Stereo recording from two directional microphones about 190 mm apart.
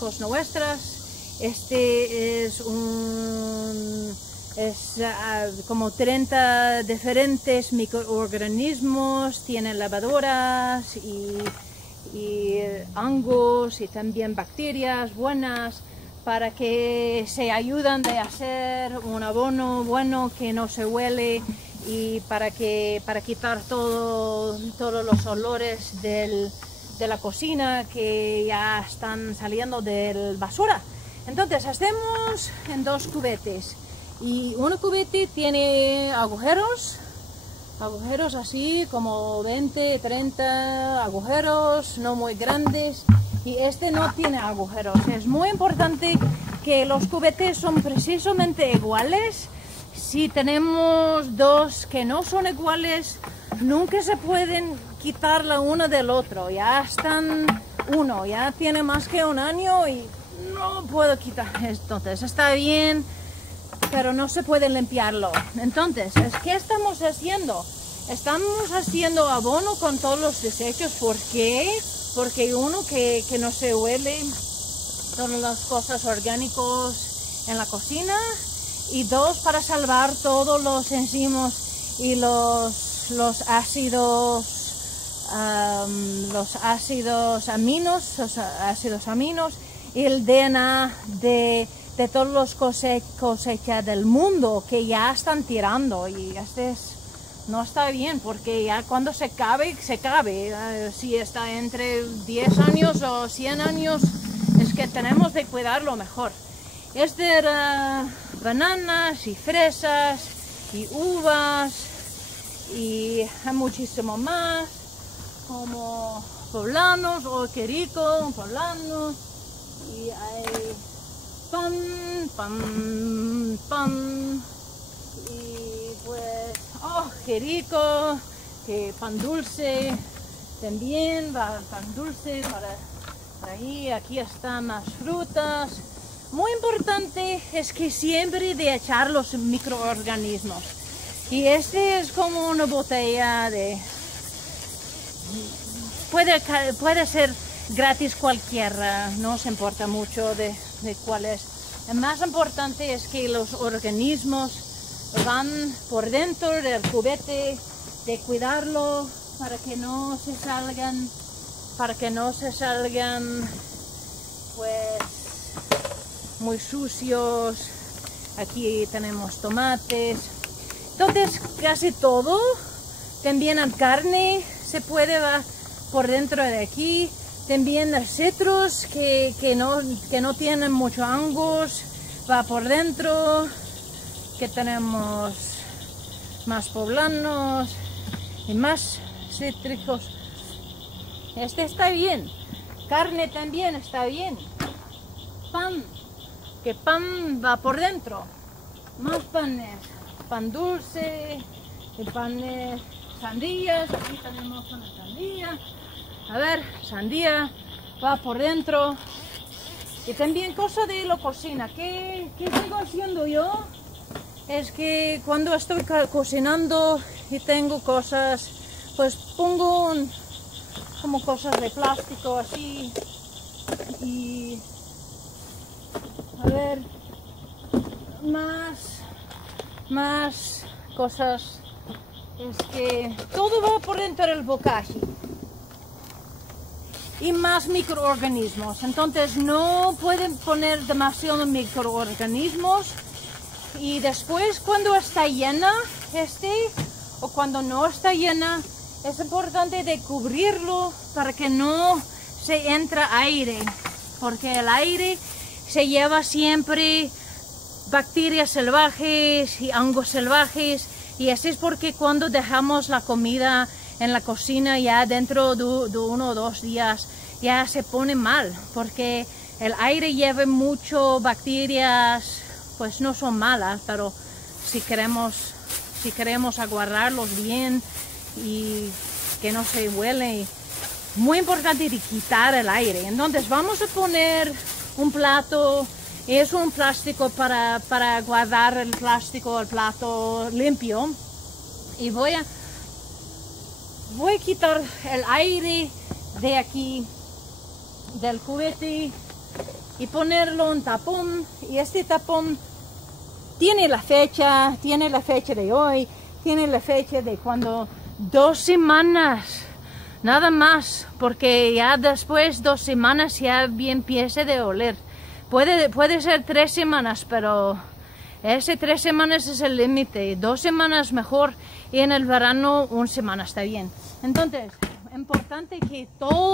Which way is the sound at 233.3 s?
5° right (ahead or behind).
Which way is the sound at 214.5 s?
10° right (ahead or behind).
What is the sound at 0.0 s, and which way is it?
Speech, 5° right (ahead or behind).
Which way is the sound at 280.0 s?
5° right (ahead or behind).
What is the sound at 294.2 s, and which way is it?
Speech, centre (ahead or behind).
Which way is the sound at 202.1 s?
Centre (ahead or behind).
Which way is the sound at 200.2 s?
5° right (ahead or behind).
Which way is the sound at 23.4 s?
Centre (ahead or behind).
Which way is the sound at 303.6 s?
20° right (ahead or behind).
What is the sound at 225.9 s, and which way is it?
Livestock, 20° left (ahead or behind).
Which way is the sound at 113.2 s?
Centre (ahead or behind).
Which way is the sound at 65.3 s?
Centre (ahead or behind).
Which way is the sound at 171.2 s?
15° right (ahead or behind).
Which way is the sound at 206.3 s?
5° right (ahead or behind).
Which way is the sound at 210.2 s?
5° right (ahead or behind).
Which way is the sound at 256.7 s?
5° right (ahead or behind).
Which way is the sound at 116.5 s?
5° right (ahead or behind).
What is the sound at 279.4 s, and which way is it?
Speech, 5° right (ahead or behind).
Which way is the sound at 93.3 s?
15° right (ahead or behind).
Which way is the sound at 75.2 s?
5° left (ahead or behind).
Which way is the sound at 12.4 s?
5° right (ahead or behind).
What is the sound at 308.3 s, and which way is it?
Speech, centre (ahead or behind).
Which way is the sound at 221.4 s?
5° right (ahead or behind).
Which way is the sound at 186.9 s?
10° right (ahead or behind).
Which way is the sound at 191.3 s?
15° right (ahead or behind).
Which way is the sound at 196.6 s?
5° right (ahead or behind).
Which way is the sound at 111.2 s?
5° right (ahead or behind).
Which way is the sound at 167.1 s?
5° right (ahead or behind).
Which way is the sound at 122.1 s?
Centre (ahead or behind).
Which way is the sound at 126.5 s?
5° left (ahead or behind).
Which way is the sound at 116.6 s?
5° right (ahead or behind).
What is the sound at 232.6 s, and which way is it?
A woman's voice, centre (ahead or behind).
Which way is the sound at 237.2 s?
10° right (ahead or behind).